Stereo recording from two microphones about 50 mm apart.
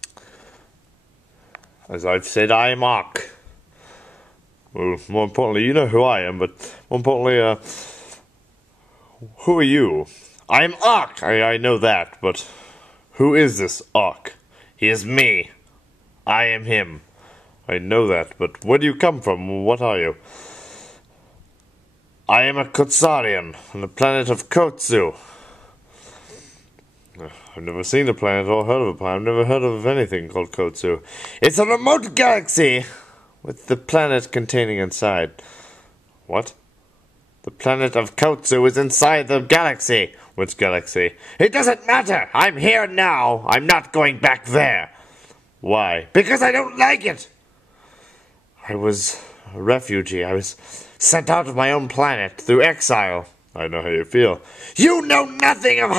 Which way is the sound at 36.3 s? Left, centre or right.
Centre.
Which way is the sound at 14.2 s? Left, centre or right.
Centre.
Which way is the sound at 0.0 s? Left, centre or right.
Centre.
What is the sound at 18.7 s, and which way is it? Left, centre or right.
Speech, centre.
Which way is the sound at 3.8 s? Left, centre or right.
Left.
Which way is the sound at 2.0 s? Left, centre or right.
Left.